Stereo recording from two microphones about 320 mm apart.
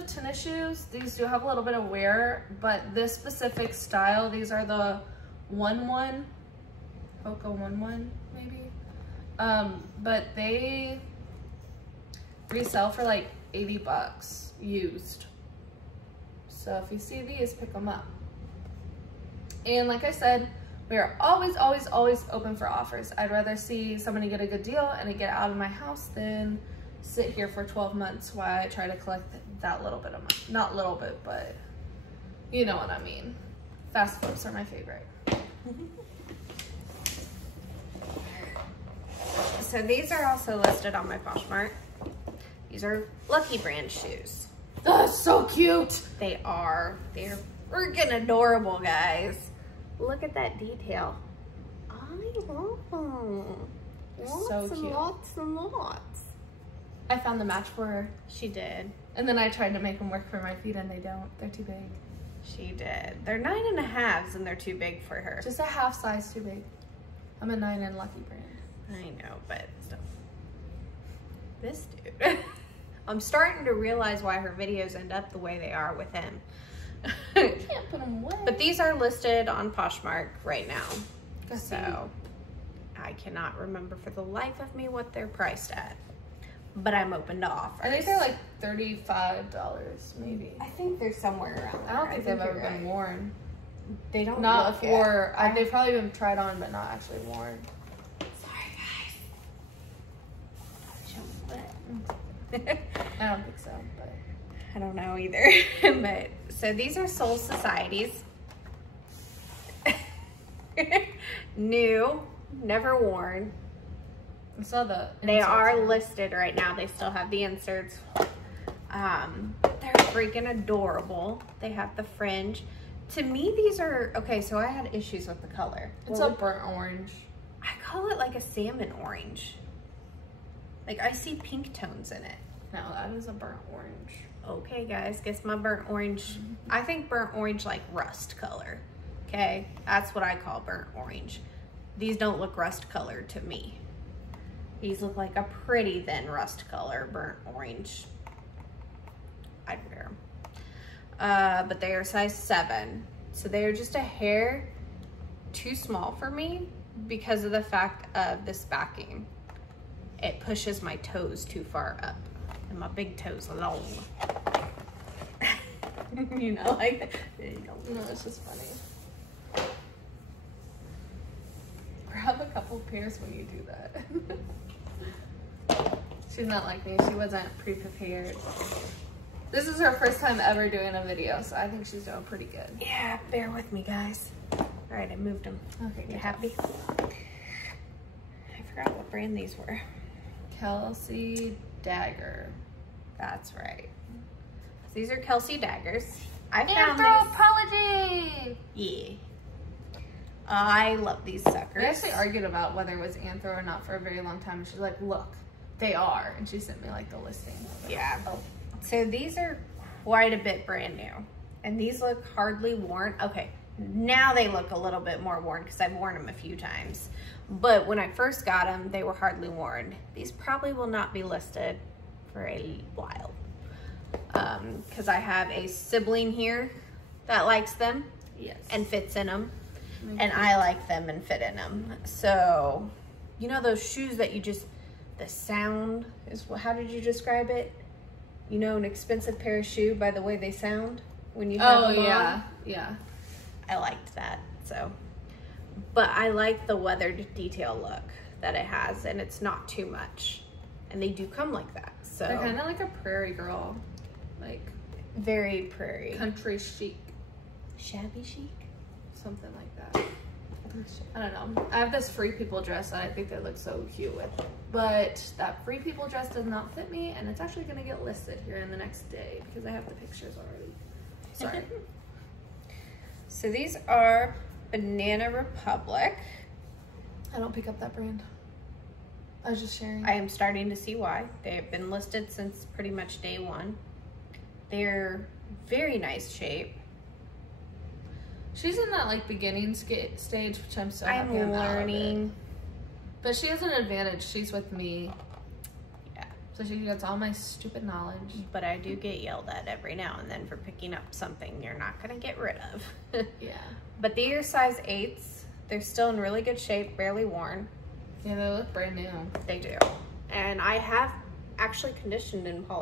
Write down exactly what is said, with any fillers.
Tennis shoes, these do have a little bit of wear, but this specific style, these are the one one, Hoka one one maybe, um, but they resell for like eighty bucks used. So if you see these, pick them up. And like I said, we are always, always, always open for offers. I'd rather see somebody get a good deal and it get out of my house than sit here for twelve months while I try to collect that little bit of money. Not little bit, but you know what I mean. Fast flips are my favorite. So these are also listed on my Poshmark. These are Lucky Brand shoes. That's so cute. They are. They're freaking adorable, guys. Look at that detail. I love them. Lots so cute. and lots and lots. I found the match for her. She did. And then I tried to make them work for my feet and they don't. They're too big. She did. They're nine and a halves and they're too big for her. Just a half size too big. I'm a nine in Lucky Brand. I know, but still. This dude. I'm starting to realize why her videos end up the way they are with him. You can't put them away. But these are listed on Poshmark right now. Go so see. I cannot remember for the life of me what they're priced at. But I'm open to offers. I think they're like thirty-five dollars maybe. I think they're somewhere around there. I don't think, I think they've ever right. been worn. They don't Not look for, I, they've probably been tried on but not actually worn. Sorry guys. I don't think so, but. I don't know either. But so these are Soul Societies. New, never worn. I saw the they are listed right now. They still have the inserts. Um, they're freaking adorable. They have the fringe. To me, these are okay. So I had issues with the color. It's well, a burnt orange. I call it like a salmon orange. Like I see pink tones in it. No, that is a burnt orange. Okay, guys, guess my burnt orange. Mm-hmm. I think burnt orange like rust color. Okay, that's what I call burnt orange. These don't look rust color to me. These look like a pretty thin rust color, burnt orange. I'd wear them. Uh, but they are size seven. So they are just a hair too small for me because of the fact of this backing. It pushes my toes too far up and my big toes long. You know, like, there you go. No, it's just funny. Grab a couple pairs when you do that. She's not like me. She wasn't pre-prepared. This is her first time ever doing a video, so I think she's doing pretty good. Yeah, bear with me, guys. All right, I moved them. Okay, you happy? I forgot what brand these were. Kelsey Dagger. That's right. These are Kelsey Daggers. I found Anthropology! Yeah. I love these suckers. We actually argued about whether it was Anthro or not for a very long time. And she's like, look, they are. And she sent me like the listing. Yeah. Oh. So these are quite a bit brand new. And these look hardly worn. Okay, now they look a little bit more worn because I've worn them a few times. But when I first got them, they were hardly worn. These probably will not be listed for a while. Um, because I have a sibling here that likes them. Yes. And fits in them. Mm-hmm. And I like them and fit in them. So, you know those shoes that you just, the sound is, how did you describe it? You know, an expensive pair of shoe by the way they sound when you have oh, them on? yeah, yeah. I liked that, so. But I like the weathered detail look that it has, and it's not too much. And they do come like that, so. They're kind of like a prairie girl, like. Very prairie. Country chic. Shabby chic? Something like that. I don't know. I have this Free People dress that I think they look so cute with. But that Free People dress does not fit me, and it's actually going to get listed here in the next day because I have the pictures already. Sorry. So these are Banana Republic. I don't pick up that brand. I was just sharing. I am starting to see why. They have been listed since pretty much day one. They're very nice shape. She's in that like beginning stage, which I'm so happy I'm learning. But she has an advantage. She's with me. Yeah. So she gets all my stupid knowledge. But I do get yelled at every now and then for picking up something you're not going to get rid of. Yeah. But these are size eights. They're still in really good shape, barely worn. Yeah, they look brand new. They do. And I have actually conditioned and polished.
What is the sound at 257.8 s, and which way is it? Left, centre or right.
Speech, centre.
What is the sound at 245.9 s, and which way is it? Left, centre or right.
Speech, centre.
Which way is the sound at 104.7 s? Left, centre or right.
Centre.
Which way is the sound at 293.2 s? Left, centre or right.
Centre.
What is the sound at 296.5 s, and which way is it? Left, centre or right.
A woman's voice, centre.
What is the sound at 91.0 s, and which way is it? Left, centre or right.
A woman's voice, centre.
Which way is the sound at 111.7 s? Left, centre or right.
Centre.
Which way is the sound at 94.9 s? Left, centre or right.
Centre.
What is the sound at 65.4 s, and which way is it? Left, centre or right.
A woman's voice, centre.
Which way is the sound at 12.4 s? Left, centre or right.
Centre.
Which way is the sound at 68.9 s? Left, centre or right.
Centre.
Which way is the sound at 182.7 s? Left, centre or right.
Centre.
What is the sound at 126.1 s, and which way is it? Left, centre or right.
A woman's voice, centre.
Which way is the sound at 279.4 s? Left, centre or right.
Centre.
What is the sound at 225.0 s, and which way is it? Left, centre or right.
A woman's voice, centre.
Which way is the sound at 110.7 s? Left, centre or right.
Centre.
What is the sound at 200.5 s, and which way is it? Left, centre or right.
A woman's voice, centre.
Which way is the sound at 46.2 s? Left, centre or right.
Centre.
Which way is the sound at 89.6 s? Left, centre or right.
Centre.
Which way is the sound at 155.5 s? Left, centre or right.
Centre.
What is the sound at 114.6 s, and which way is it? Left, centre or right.
A woman's voice, centre.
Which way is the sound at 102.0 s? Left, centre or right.
Centre.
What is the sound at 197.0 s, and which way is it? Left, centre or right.
A woman's voice, centre.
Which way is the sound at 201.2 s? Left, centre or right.
Centre.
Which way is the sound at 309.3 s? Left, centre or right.
Centre.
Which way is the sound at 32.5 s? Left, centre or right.
Centre.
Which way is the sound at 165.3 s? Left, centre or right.
Centre.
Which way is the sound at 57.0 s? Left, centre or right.
Centre.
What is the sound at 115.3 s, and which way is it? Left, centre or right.
A woman's voice, centre.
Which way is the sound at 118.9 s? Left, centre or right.
Centre.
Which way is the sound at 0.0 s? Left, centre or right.
Centre.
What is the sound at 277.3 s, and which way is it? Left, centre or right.
A woman's voice, centre.